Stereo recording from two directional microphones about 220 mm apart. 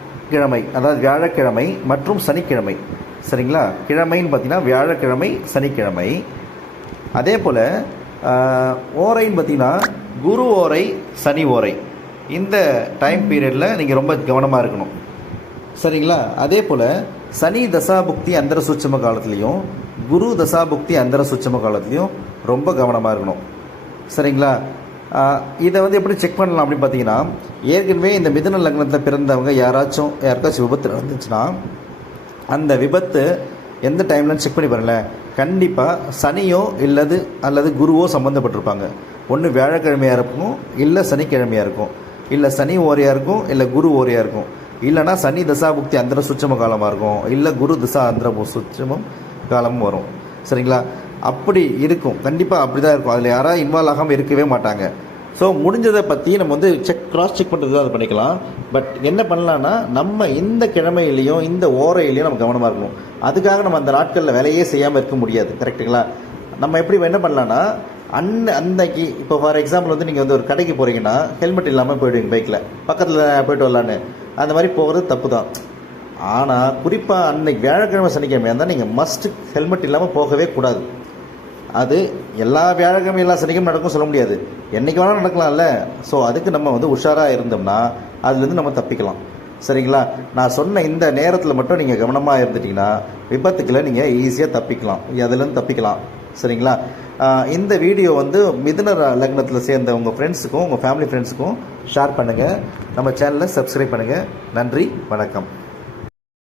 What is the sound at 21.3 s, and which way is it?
A man's voice, 15° left (ahead or behind).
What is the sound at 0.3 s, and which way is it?
A man's voice, 10° left (ahead or behind).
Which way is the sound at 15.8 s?
30° left (ahead or behind).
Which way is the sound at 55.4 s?
5° left (ahead or behind).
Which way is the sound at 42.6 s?
15° left (ahead or behind).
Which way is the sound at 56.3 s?
20° left (ahead or behind).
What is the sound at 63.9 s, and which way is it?
A man's voice, 20° left (ahead or behind).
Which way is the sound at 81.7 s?
20° left (ahead or behind).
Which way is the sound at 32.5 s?
15° left (ahead or behind).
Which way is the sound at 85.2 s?
20° left (ahead or behind).